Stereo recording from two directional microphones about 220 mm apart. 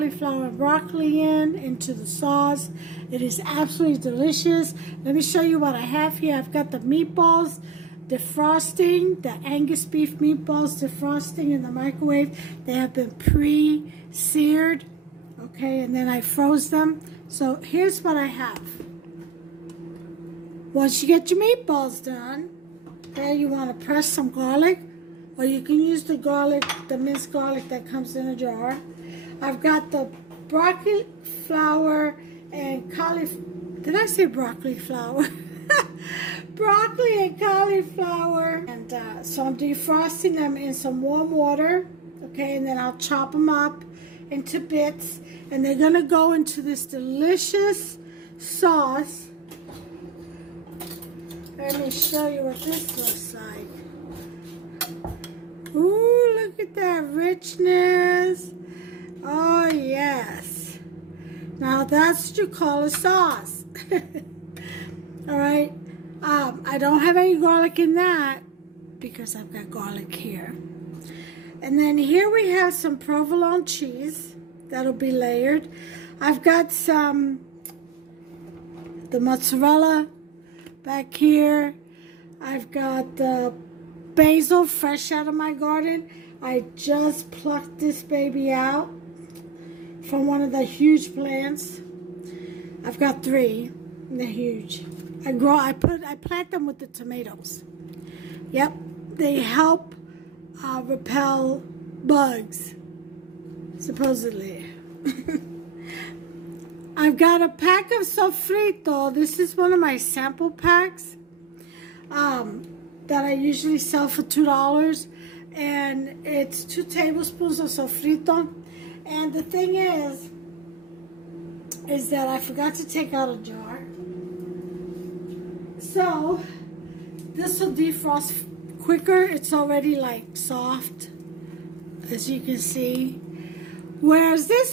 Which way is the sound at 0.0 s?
35° right (ahead or behind).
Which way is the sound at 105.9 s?
50° right (ahead or behind).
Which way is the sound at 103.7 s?
55° right (ahead or behind).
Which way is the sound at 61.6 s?
45° right (ahead or behind).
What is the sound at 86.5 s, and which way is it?
Music, 35° right (ahead or behind).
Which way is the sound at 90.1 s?
35° right (ahead or behind).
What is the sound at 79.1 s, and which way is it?
A woman's voice, 45° right (ahead or behind).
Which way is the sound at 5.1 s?
40° right (ahead or behind).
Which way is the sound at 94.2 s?
35° right (ahead or behind).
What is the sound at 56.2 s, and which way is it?
A woman's voice, 45° right (ahead or behind).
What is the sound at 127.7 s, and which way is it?
A woman's voice, 55° right (ahead or behind).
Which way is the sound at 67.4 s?
35° right (ahead or behind).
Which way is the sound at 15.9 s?
50° right (ahead or behind).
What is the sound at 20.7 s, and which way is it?
A woman's voice, 40° right (ahead or behind).